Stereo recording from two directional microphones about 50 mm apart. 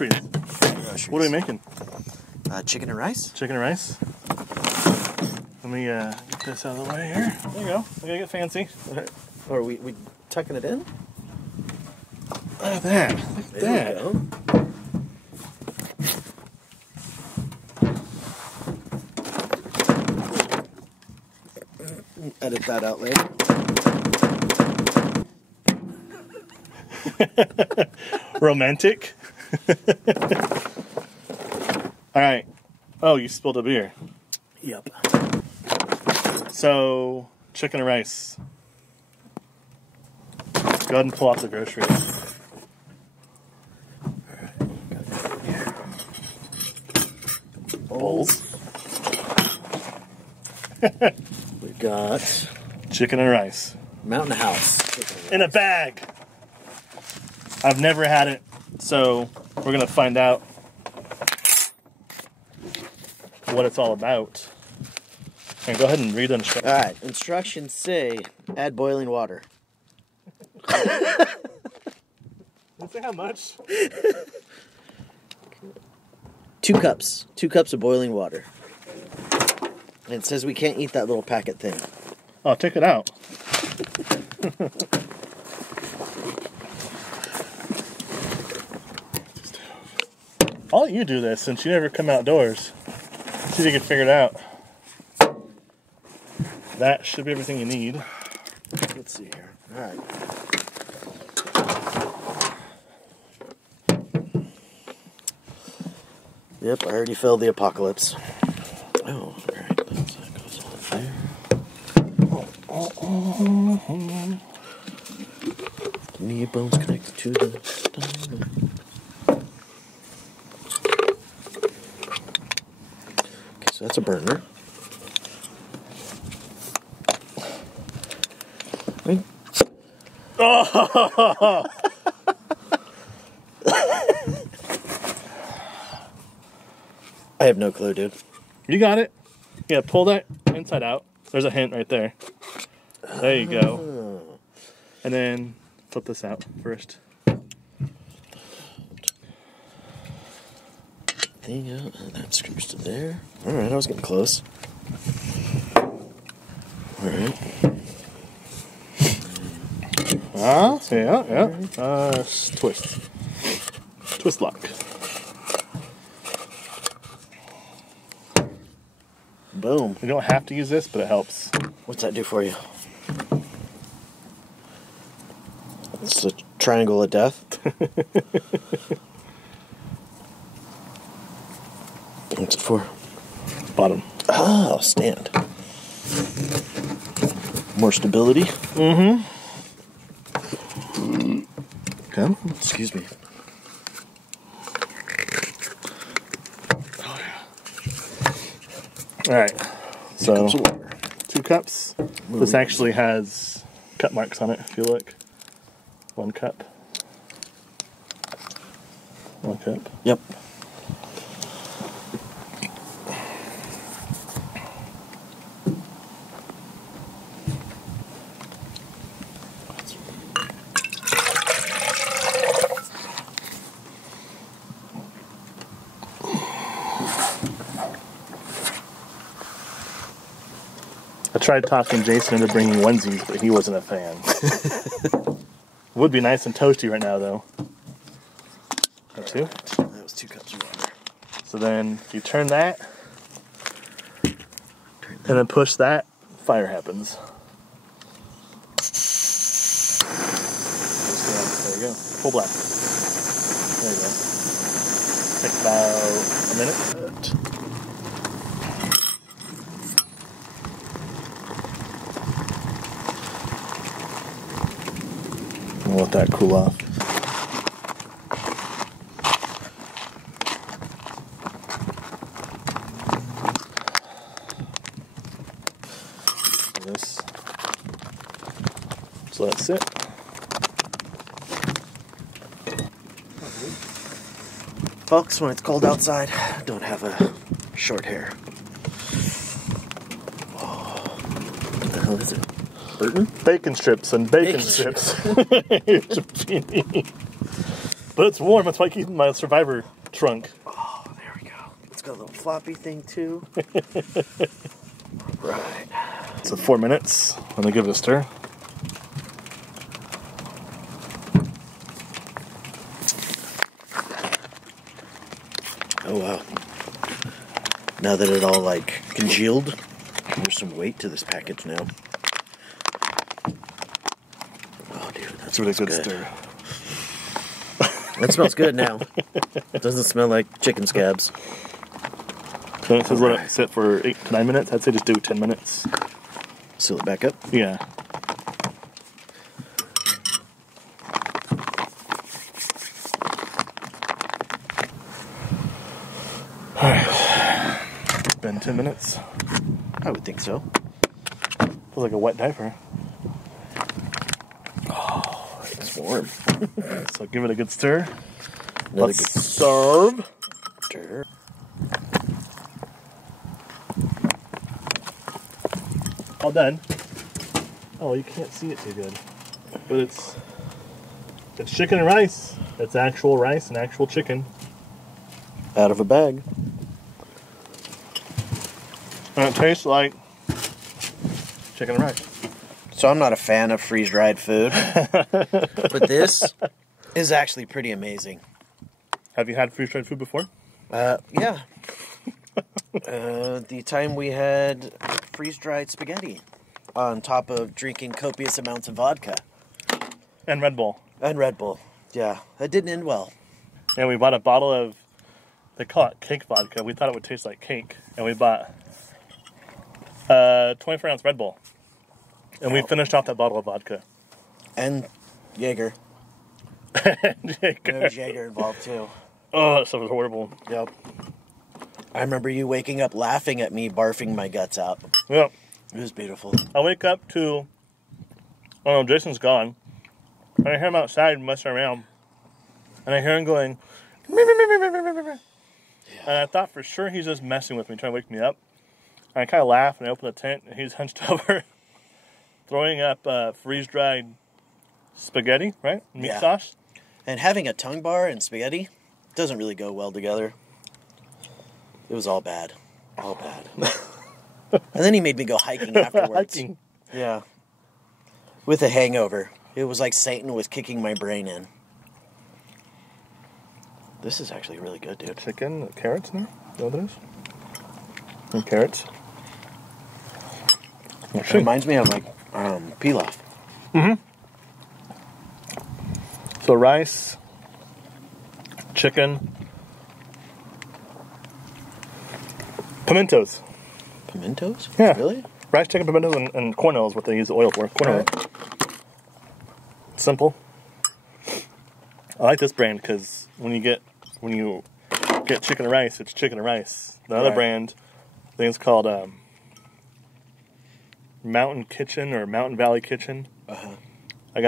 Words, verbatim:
Groceries. What are we making? Uh, chicken and rice. Chicken and rice. Let me uh, get this out of the way here. There you go. We gotta get fancy. Or are we, we tucking it in? Look at that. Look at there that. We go. Edit that out later. Romantic. All right. Oh, you spilled a beer. Yep. So, chicken and rice. Go ahead and pull out the groceries. All right. Got that here. Bowls. We got chicken and rice. Mountain House. In a bag. I've never had it, so we're gonna find out what it's all about. And go ahead and read the instructions. All right. Instructions say add boiling water. Let's see how much. Two cups. Two cups of boiling water. And it says we can't eat that little packet thing. Oh, take it out. I'll let you do this since you never come outdoors. See if you can figure it out. That should be everything you need. Let's see here. All right. Yep, I already filled the apocalypse. Oh, all right. That goes on there. Oh, oh, oh, oh. Knee bones connected to the stomach. Okay, so that's a burner. Right. Oh! I have no clue, dude. You got it. Yeah, pull that inside out. There's a hint right there. There you go. Oh. And then flip this out first. Thing out, and that screws to there. Alright, I was getting close. Alright. Ah, yeah, yeah. Uh, twist. Twist lock. Boom. You don't have to use this, but it helps. What's that do for you? It's a triangle of death. What's it for? Bottom. Oh, stand. More stability. Mm-hmm. Okay. Excuse me. Oh, yeah. All right. So, two cups. Of water. Two cups. Ooh. This actually has cut marks on it, if you look. One cup. One cup. Yep. I tried talking Jason into bringing onesies, but he wasn't a fan. Would be nice and toasty right now, though. That two? That was two cups of water. So then you turn that, turn that. And then push that, fire happens. There you go. Full blast. There you go. Take about a minute. We'll let that cool off. This, so that's it. Folks, when it's cold outside, don't have a short hair. Oh, what the hell is it? Burton? Bacon strips and bacon, bacon strips. But it's warm, that's why I keep my Survivor trunk. Oh, there we go. It's got a little floppy thing too. Right. So four minutes. Let me give it a stir. Oh wow. Now that it all like congealed, there's some weight to this package now. Oh dude, that's really good, good stir. That smells good now. It doesn't smell like chicken scabs. So it says let it sit for eight to nine minutes. I'd say just do ten minutes. Seal it back up? Yeah. Alright. Been ten minutes? I would think so. Feels like a wet diaper. Oh, it's warm. So give it a good stir. Another Let's good serve. Stir. All done. Oh, you can't see it too good. But it's it's chicken and rice. It's actual rice and actual chicken. Out of a bag. And it tastes like chicken and rice. So I'm not a fan of freeze-dried food. But this is actually pretty amazing. Have you had freeze-dried food before? Uh, yeah. uh, the time we had freeze-dried spaghetti on top of drinking copious amounts of vodka. And Red Bull. And Red Bull. Yeah, that didn't end well. And we bought a bottle of, they call it cake vodka. We thought it would taste like cake. And we bought a twenty-four ounce Red Bull. And oh. we finished off that bottle of vodka. And Jaeger. and Jaeger. There was Jaeger involved too. Oh, that stuff was horrible. Yep. I remember you waking up laughing at me barfing my guts out. Yep. It was beautiful. I wake up to, oh, Jason's gone. And I hear him outside messing around. And I hear him going, meh, meh, meh, meh, meh, meh, meh. Yeah. And I thought for sure he's just messing with me, trying to wake me up. And I kind of laugh and I open the tent and he's hunched over, throwing up uh, freeze-dried spaghetti, right? Meat yeah. sauce. And having a tongue bar and spaghetti doesn't really go well together. It was all bad. All bad. And then he made me go hiking afterwards. Hiking. Yeah. With a hangover. It was like Satan was kicking my brain in. This is actually really good, dude. Chicken, carrots now? You know what it is? And carrots. It reminds me of like um, pilaf. Mm-hmm. So rice, chicken, pimentos. Pimentos? Yeah. Really? Rice, chicken, pimentos, and, and corn oil is what they use the oil for. Corn oil. Right. Simple. I like this brand because when you get when you get chicken and rice, it's chicken and rice. The other right. brand, I think it's called um, Mountain Kitchen or Mountain Valley Kitchen. Uh-huh. I got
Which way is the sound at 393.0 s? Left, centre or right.
Centre.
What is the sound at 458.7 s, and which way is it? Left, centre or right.
Speech, right.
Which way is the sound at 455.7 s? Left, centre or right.
Right.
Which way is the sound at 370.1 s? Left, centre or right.
Centre.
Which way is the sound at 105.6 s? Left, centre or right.
Centre.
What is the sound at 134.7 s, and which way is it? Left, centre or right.
Vehicle, right.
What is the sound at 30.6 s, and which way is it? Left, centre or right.
Patter, right.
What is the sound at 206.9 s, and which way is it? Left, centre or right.
Typing, left.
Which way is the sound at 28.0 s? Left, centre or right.
Centre.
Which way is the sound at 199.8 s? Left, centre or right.
Right.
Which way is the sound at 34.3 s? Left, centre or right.
Left.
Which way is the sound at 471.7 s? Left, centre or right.
Centre.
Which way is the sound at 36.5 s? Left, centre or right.
Centre.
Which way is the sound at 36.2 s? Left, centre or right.
Right.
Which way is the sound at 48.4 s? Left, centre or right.
Left.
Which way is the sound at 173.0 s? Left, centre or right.
Centre.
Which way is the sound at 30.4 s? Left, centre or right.
Right.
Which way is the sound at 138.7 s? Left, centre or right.
Right.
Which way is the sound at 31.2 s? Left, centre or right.
Right.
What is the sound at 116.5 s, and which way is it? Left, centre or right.
Speech, left.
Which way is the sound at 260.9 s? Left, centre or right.
Left.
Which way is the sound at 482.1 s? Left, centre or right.
Right.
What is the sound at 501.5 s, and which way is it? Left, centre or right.
Speech, right.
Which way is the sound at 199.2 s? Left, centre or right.
Right.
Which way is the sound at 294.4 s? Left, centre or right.
Right.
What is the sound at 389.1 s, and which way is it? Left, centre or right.
Speech, right.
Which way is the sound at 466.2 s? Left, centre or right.
Right.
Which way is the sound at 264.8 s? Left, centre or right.
Left.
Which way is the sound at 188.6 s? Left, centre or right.
Right.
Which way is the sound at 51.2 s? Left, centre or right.
Left.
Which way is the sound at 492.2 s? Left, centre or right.
Right.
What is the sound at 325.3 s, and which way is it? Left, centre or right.
Speech, right.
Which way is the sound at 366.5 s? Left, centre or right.
Centre.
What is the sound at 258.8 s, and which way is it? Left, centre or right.
Clink, right.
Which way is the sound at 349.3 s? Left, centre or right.
Right.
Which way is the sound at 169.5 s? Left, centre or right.
Right.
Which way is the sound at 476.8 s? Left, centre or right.
Right.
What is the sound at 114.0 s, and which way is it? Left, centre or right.
Speech, centre.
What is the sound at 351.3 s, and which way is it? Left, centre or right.
Vehicle, right.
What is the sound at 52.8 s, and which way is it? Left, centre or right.
Speech, centre.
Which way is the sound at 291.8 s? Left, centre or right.
Right.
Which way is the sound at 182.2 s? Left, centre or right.
Centre.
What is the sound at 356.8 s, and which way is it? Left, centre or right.
Speech, right.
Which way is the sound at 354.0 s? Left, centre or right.
Right.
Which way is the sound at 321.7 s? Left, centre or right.
Right.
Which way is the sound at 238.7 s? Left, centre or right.
Centre.